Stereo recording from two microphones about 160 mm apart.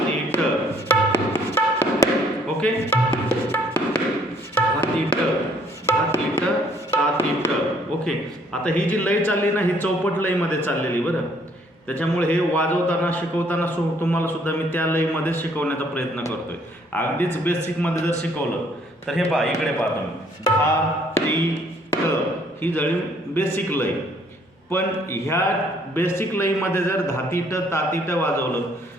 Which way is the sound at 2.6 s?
10° left (ahead or behind).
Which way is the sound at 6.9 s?
15° left (ahead or behind).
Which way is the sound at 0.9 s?
10° left (ahead or behind).